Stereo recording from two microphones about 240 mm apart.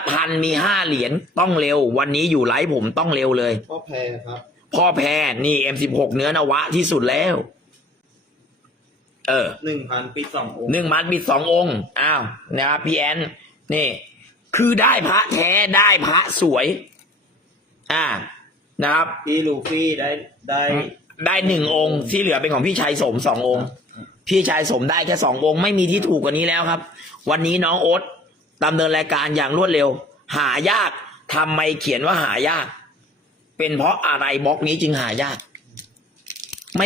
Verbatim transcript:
พันมีห้าเหรียญต้องเร็ววันนี้อยู่ไลฟ์ผมต้องเร็วเลยพ่อแพรครับพ่อแพรนี่ เอ็ม สิบหก เนื้อนวะที่สุดแล้วเออหนึ่งพันปิดสององค์หนึ่งพันปิดสององค์อ้าวนะครับพี่แอนนี่คือได้พระแท้ได้พระสวยอ่านะครับพี่ลูฟี่ได้ได้ได้หนึ่งองค์ที่เหลือเป็นของพี่ชายสมสององค์พี่ชายสมได้แค่สององค์ไม่มีที่ถูกกว่านี้แล้วครับวันนี้น้องโอ๊ตดำเนินรายการอย่างรวดเร็วหายากทำไมเขียนว่าหายากเป็นเพราะอะไรบล็อกนี้จึงหายาก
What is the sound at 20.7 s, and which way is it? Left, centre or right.
A man's voice, centre.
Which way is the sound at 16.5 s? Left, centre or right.
Centre.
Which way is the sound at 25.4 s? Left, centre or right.
Centre.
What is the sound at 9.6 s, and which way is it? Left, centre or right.
Speech, right.